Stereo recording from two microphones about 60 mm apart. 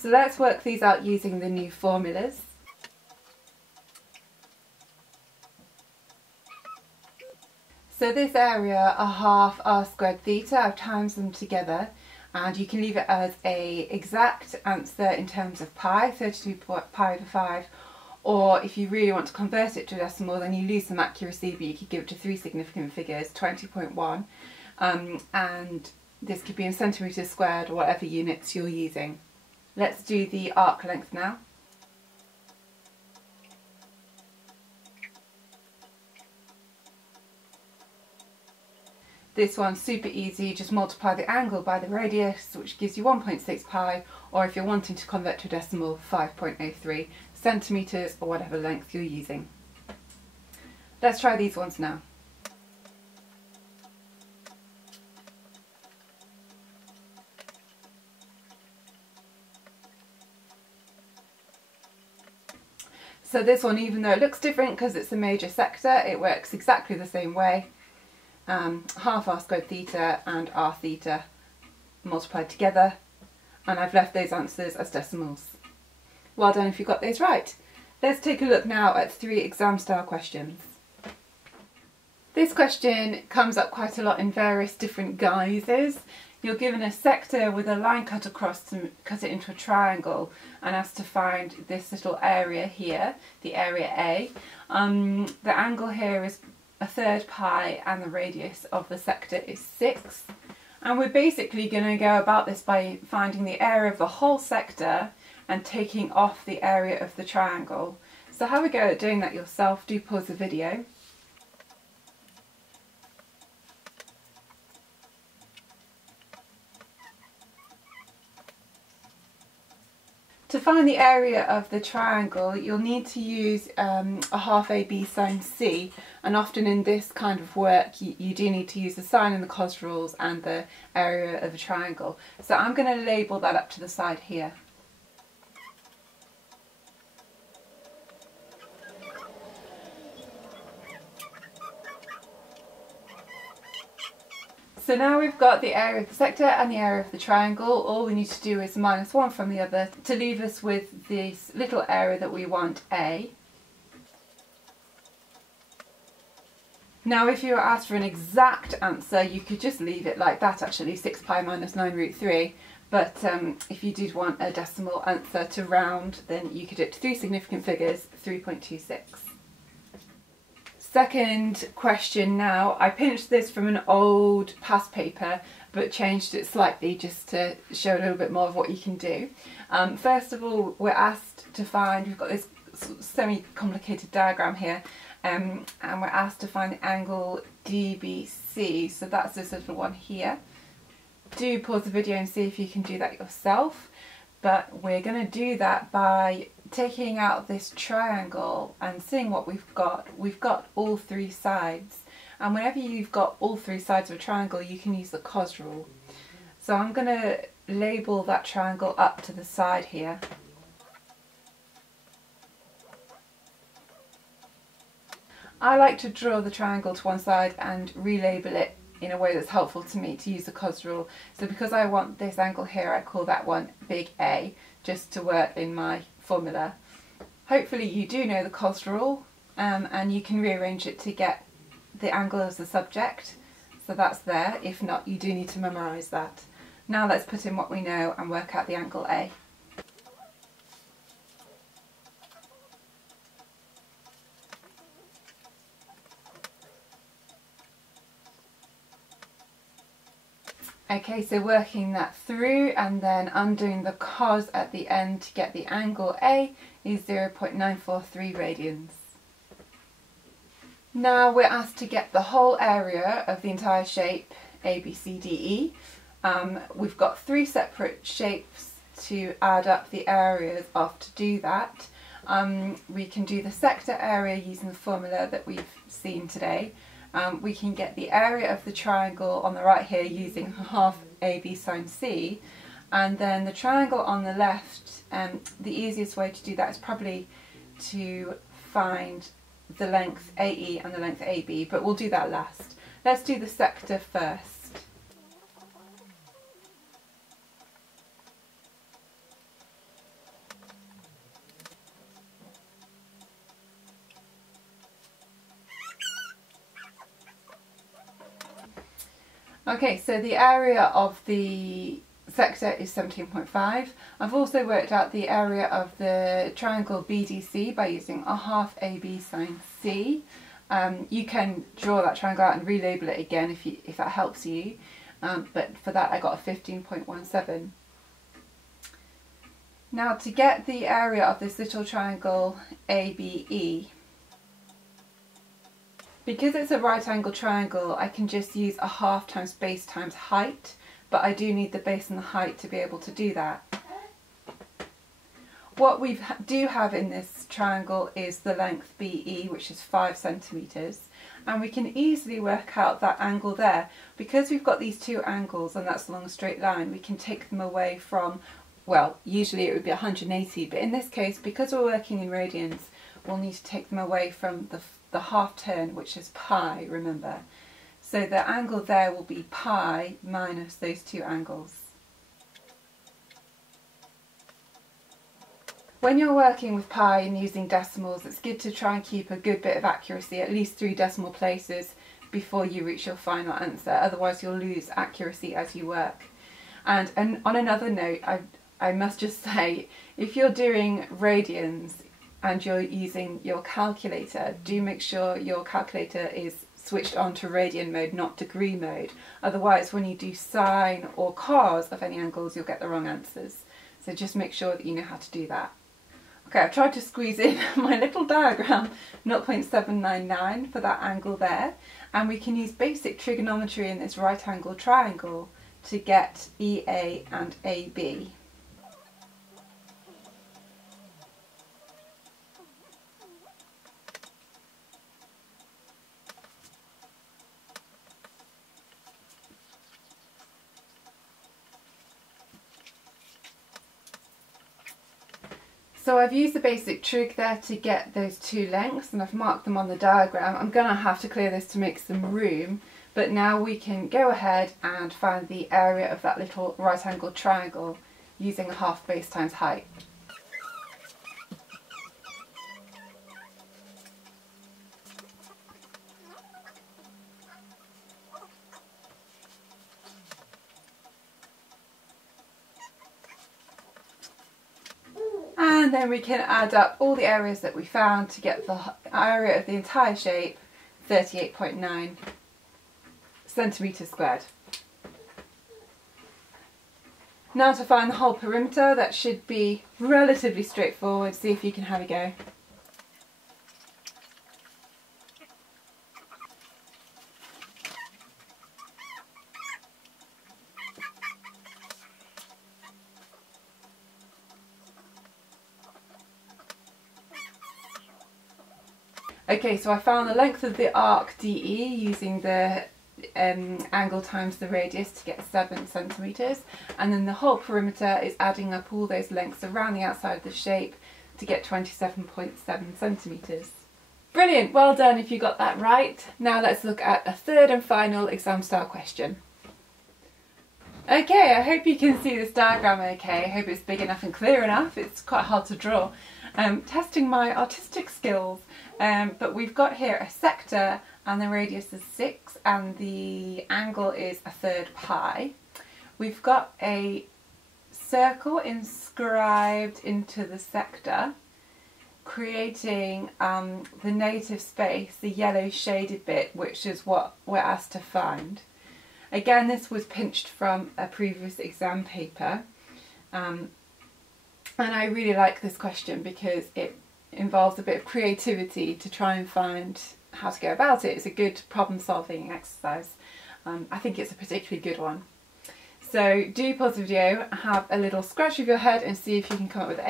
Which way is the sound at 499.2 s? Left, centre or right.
Centre.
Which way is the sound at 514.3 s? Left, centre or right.
Centre.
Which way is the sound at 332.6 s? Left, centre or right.
Centre.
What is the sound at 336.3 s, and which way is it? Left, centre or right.
Speech, centre.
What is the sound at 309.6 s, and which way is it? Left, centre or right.
Speech, centre.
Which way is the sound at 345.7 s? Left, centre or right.
Centre.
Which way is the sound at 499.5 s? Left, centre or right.
Centre.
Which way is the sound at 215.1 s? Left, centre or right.
Centre.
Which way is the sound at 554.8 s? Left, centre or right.
Centre.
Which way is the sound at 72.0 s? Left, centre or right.
Centre.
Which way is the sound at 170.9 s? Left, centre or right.
Centre.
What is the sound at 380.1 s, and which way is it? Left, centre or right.
Speech, centre.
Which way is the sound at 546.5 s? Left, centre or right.
Centre.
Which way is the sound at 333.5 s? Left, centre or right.
Centre.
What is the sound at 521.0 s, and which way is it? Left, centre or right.
A woman's voice, centre.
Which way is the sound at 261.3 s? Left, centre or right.
Centre.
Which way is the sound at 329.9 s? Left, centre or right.
Centre.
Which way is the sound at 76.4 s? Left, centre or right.
Centre.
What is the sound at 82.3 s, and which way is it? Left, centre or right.
Speech, centre.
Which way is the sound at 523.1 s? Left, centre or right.
Centre.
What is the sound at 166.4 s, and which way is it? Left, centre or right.
Speech, centre.